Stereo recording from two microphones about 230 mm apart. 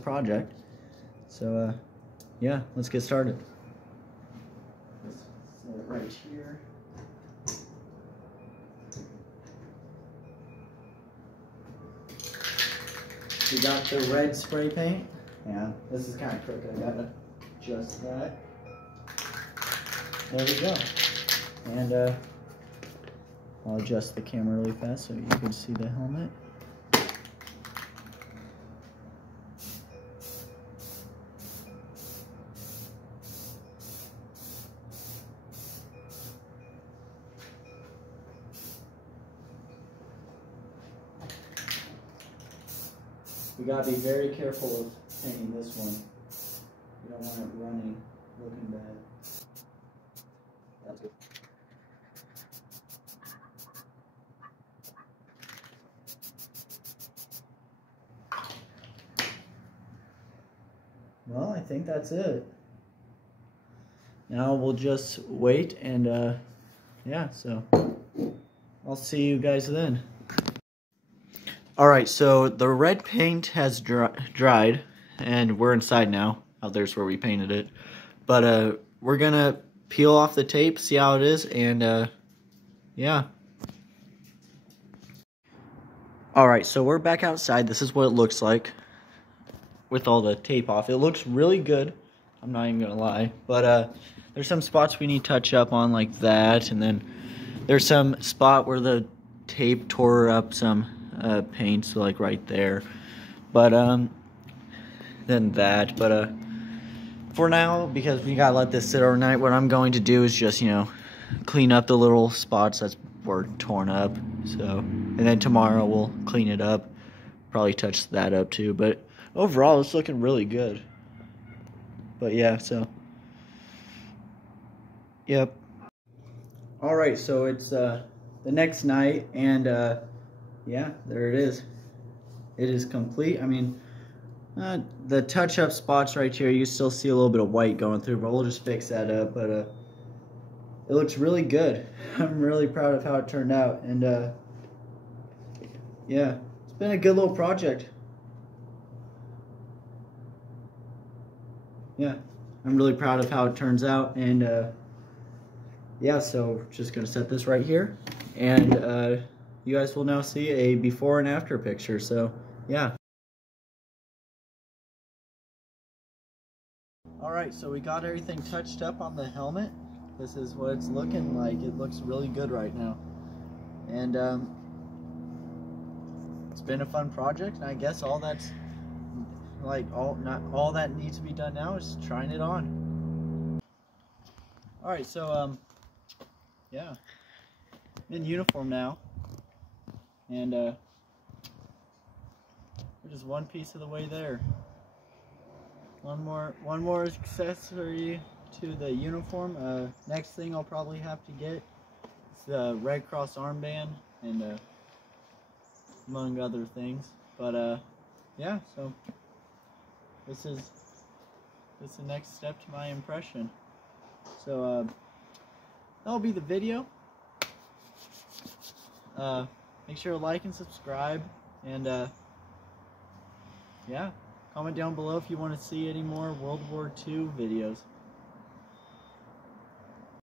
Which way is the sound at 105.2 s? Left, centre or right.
Centre.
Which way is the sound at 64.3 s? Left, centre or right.
Centre.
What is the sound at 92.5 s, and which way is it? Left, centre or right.
Speech, centre.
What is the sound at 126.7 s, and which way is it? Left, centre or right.
Speech, centre.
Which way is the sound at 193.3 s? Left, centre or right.
Centre.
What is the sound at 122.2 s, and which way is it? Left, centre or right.
Speech, centre.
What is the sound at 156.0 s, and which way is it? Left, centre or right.
Speech, centre.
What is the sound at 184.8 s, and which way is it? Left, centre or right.
Speech, centre.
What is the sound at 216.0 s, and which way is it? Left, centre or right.
Speech, centre.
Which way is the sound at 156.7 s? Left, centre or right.
Centre.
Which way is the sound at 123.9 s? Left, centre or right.
Centre.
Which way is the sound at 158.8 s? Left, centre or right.
Centre.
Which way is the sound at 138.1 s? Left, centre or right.
Centre.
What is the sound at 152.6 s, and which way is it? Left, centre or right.
Speech, centre.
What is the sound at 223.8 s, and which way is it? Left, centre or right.
Speech, centre.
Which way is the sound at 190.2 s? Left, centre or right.
Centre.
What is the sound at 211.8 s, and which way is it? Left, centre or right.
Speech, centre.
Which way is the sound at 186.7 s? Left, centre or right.
Centre.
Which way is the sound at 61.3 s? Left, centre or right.
Centre.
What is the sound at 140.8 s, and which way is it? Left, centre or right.
Speech, centre.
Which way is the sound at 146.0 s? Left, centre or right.
Centre.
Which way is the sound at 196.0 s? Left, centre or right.
Centre.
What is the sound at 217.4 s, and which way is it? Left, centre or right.
Finger snapping, centre.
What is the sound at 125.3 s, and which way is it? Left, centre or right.
Speech, centre.